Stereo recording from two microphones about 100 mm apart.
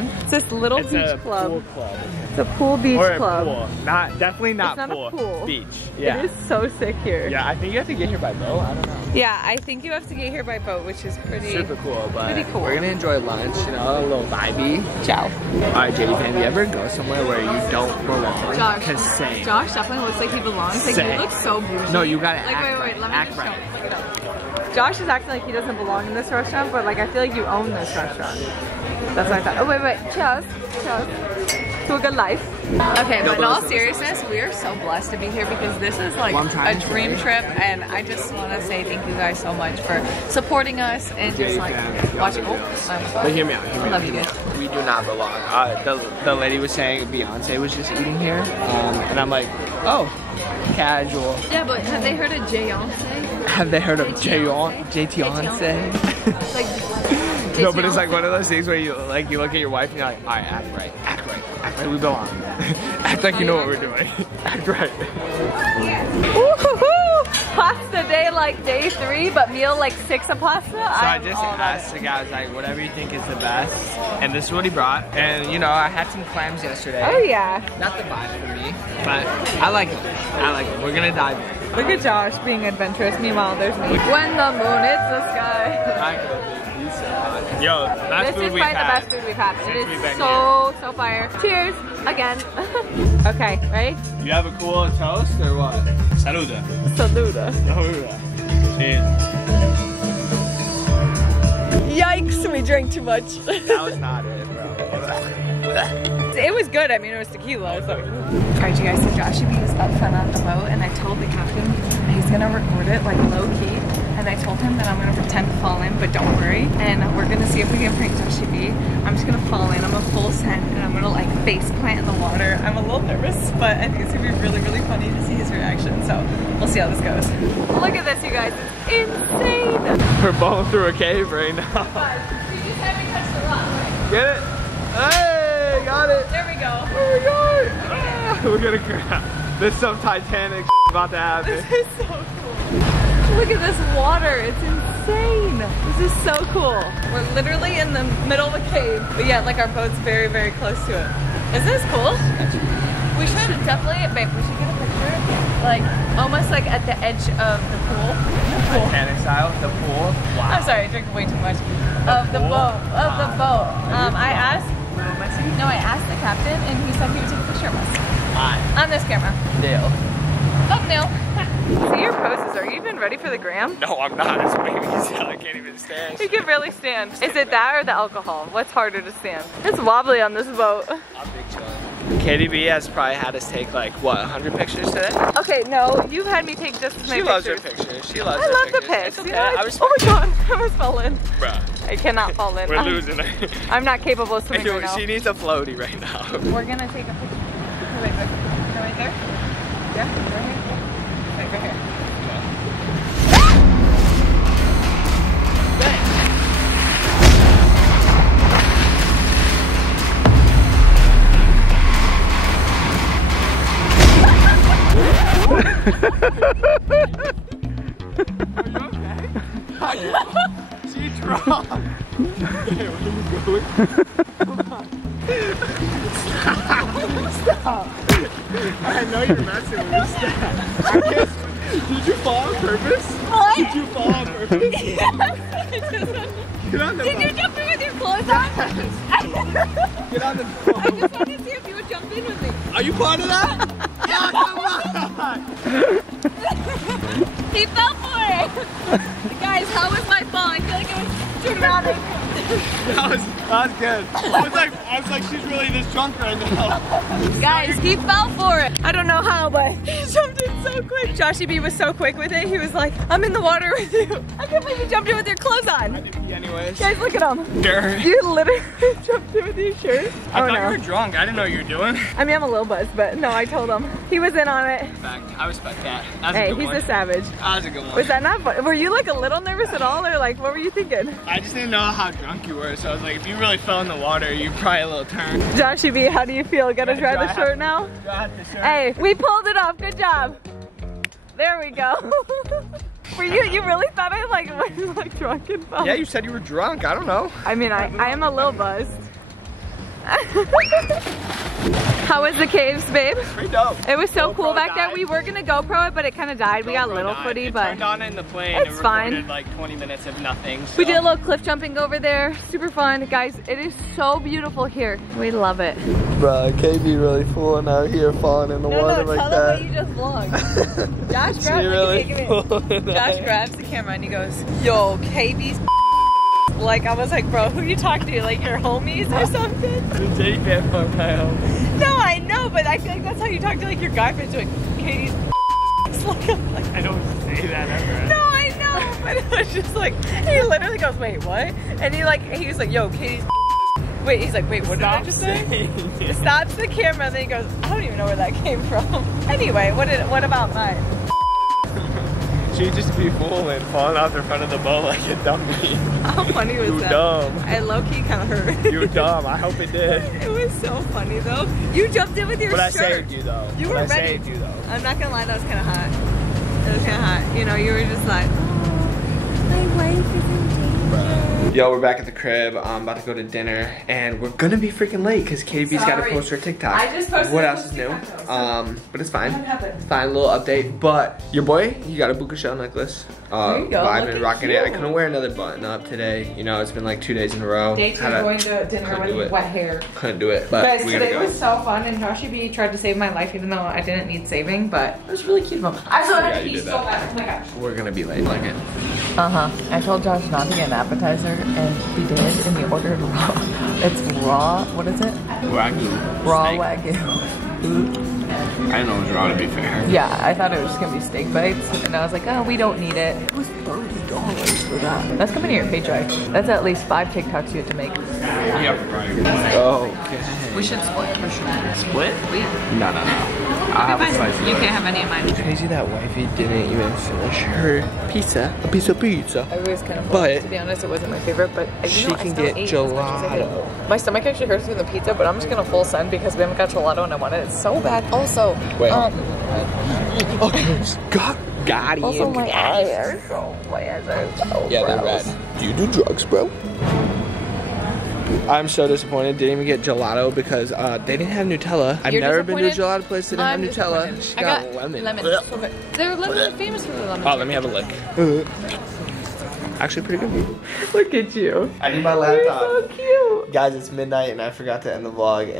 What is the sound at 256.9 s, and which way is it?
Speech, 20° left (ahead or behind).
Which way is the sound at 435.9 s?
5° right (ahead or behind).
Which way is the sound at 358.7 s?
25° right (ahead or behind).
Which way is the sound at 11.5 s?
20° right (ahead or behind).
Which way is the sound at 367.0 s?
10° right (ahead or behind).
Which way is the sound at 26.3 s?
15° right (ahead or behind).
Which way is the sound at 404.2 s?
15° right (ahead or behind).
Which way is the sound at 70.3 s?
20° right (ahead or behind).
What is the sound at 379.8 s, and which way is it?
Speech, 15° right (ahead or behind).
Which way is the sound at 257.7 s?
15° right (ahead or behind).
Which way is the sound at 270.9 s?
Centre (ahead or behind).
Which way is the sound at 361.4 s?
15° left (ahead or behind).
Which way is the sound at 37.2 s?
Centre (ahead or behind).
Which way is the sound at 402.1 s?
15° left (ahead or behind).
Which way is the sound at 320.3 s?
15° right (ahead or behind).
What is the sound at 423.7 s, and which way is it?
Speech, 15° right (ahead or behind).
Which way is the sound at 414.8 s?
20° right (ahead or behind).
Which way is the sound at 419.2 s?
15° left (ahead or behind).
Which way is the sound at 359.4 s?
40° right (ahead or behind).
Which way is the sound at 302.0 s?
15° right (ahead or behind).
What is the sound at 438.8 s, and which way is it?
Speech, 20° right (ahead or behind).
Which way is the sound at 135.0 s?
15° right (ahead or behind).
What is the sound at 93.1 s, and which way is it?
Speech, 15° right (ahead or behind).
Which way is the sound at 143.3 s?
20° right (ahead or behind).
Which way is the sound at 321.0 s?
20° left (ahead or behind).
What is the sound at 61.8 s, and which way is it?
A man's voice, 20° right (ahead or behind).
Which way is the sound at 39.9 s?
15° left (ahead or behind).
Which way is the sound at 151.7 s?
10° left (ahead or behind).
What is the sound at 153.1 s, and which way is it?
Speech, 15° left (ahead or behind).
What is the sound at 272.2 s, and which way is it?
Speech, 15° right (ahead or behind).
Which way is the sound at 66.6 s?
20° right (ahead or behind).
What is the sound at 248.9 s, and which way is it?
Speech, 10° left (ahead or behind).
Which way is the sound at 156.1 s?
5° right (ahead or behind).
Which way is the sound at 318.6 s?
20° left (ahead or behind).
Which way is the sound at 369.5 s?
20° left (ahead or behind).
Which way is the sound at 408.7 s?
15° left (ahead or behind).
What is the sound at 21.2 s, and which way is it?
Speech, 15° left (ahead or behind).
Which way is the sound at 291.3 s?
20° right (ahead or behind).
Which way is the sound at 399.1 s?
15° right (ahead or behind).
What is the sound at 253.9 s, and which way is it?
Speech, centre (ahead or behind).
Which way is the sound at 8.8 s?
25° left (ahead or behind).